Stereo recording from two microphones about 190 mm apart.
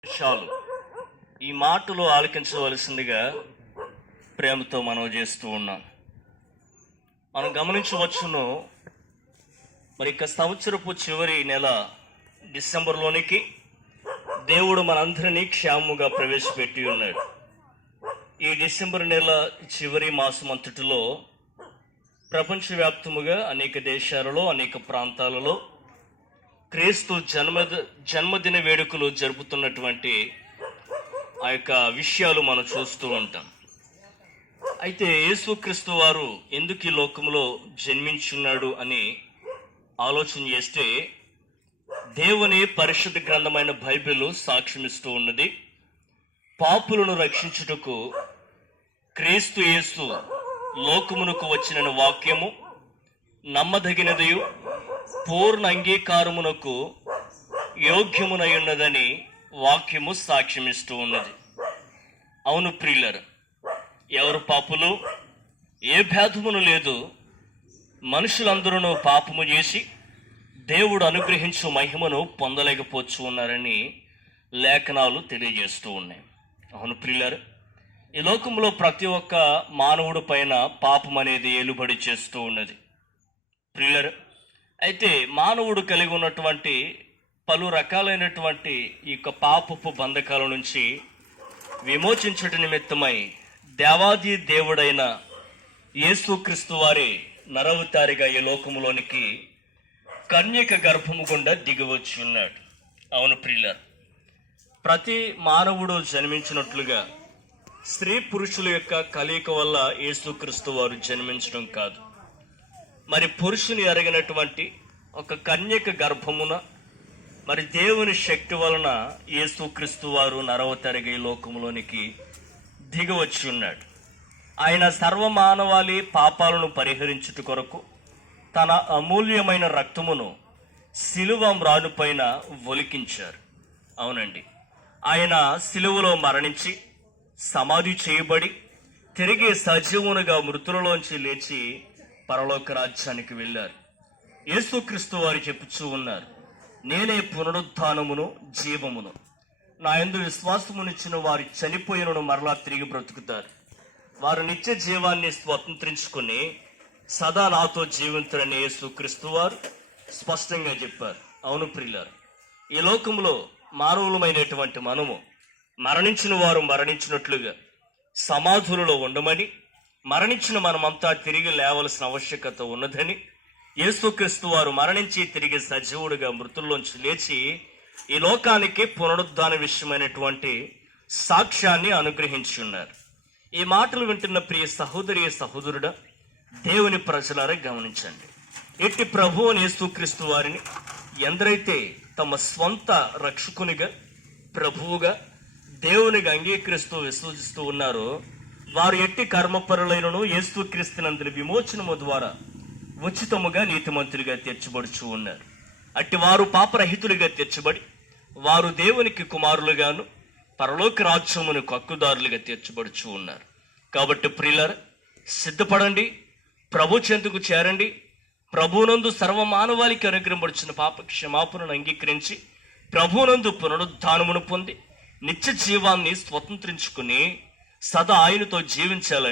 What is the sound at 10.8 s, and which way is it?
Speech, 10° right (ahead or behind).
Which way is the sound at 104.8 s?
30° right (ahead or behind).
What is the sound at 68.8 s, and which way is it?
A man's voice, 5° right (ahead or behind).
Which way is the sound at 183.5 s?
10° right (ahead or behind).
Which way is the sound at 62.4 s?
5° right (ahead or behind).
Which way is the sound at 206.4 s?
10° right (ahead or behind).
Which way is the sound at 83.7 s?
10° right (ahead or behind).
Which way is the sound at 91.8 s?
Centre (ahead or behind).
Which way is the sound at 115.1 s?
10° right (ahead or behind).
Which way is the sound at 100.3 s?
45° left (ahead or behind).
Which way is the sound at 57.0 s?
20° right (ahead or behind).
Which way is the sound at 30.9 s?
20° right (ahead or behind).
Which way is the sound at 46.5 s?
10° right (ahead or behind).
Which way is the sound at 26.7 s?
15° right (ahead or behind).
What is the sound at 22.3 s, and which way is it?
Speech, 10° right (ahead or behind).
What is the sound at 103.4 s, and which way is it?
A man's voice, 50° right (ahead or behind).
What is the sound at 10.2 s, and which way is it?
Speech, 20° right (ahead or behind).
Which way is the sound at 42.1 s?
5° right (ahead or behind).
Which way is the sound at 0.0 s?
10° right (ahead or behind).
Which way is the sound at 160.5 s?
15° right (ahead or behind).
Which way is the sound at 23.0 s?
10° right (ahead or behind).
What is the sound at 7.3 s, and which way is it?
Speech, 5° right (ahead or behind).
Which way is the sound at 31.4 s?
5° right (ahead or behind).